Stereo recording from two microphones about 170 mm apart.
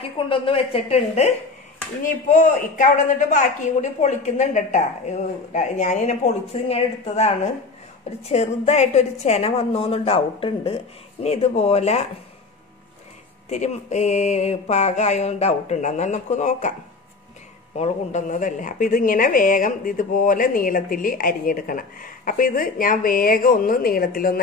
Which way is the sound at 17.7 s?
40° left (ahead or behind).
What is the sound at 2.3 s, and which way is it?
A woman's voice, 45° left (ahead or behind).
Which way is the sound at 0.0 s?
35° left (ahead or behind).